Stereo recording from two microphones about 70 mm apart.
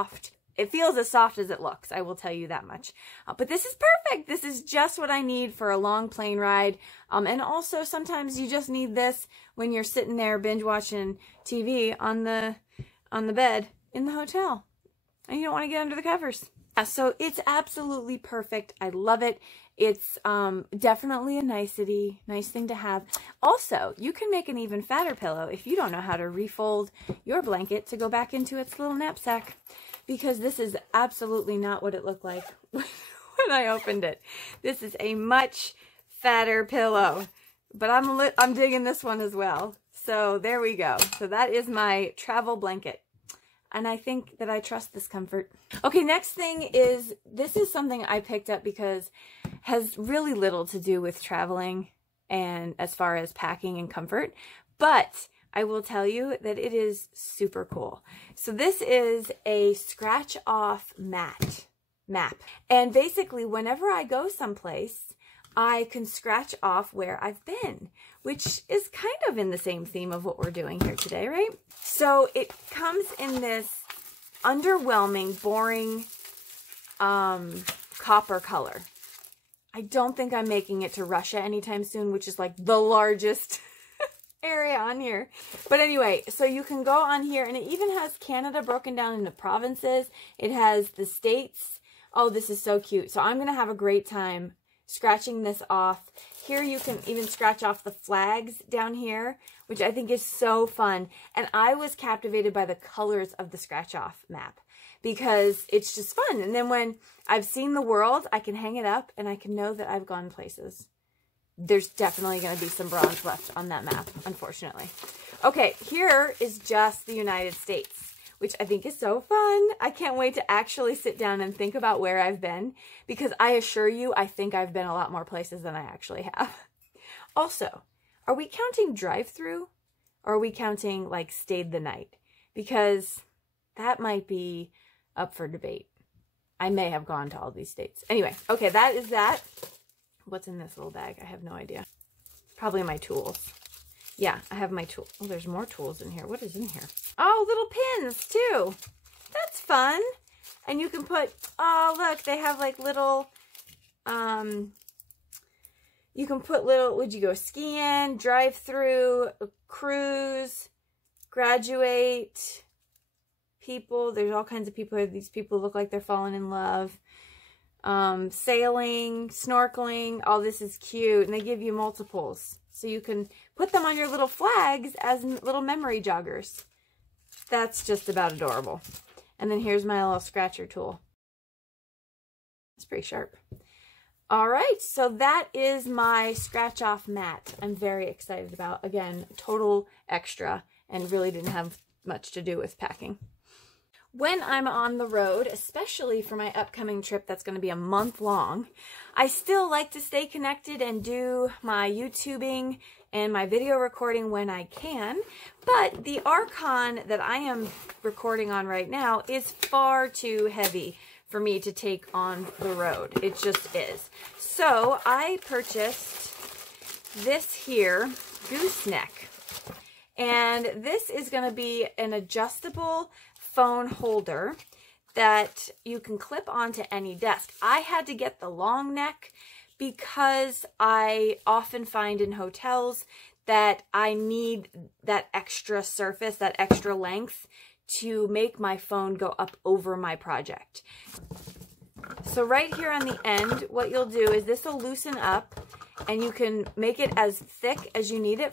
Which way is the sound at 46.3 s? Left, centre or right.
Left.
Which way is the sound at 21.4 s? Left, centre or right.
Left.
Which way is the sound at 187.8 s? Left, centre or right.
Left.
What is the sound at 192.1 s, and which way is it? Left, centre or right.
Speech, centre.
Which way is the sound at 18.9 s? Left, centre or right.
Left.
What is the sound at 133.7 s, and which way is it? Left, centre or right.
Speech, left.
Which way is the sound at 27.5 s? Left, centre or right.
Left.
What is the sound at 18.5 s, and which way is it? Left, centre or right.
Speech, left.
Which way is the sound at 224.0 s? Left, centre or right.
Centre.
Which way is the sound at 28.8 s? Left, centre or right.
Left.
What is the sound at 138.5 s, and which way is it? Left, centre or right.
Speech, left.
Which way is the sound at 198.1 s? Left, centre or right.
Left.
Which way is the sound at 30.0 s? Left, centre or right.
Left.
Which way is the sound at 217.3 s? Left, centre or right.
Centre.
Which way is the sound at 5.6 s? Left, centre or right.
Left.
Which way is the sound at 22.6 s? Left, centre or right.
Left.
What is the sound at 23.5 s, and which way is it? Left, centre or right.
Speech, left.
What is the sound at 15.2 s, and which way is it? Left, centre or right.
Speech, left.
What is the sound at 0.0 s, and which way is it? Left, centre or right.
Speech, left.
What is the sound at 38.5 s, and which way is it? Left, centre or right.
Speech, left.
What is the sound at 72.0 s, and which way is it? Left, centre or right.
A woman's voice, left.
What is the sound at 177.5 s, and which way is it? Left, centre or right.
Speech, left.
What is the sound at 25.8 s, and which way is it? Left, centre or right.
Speech, left.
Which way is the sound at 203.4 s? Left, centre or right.
Centre.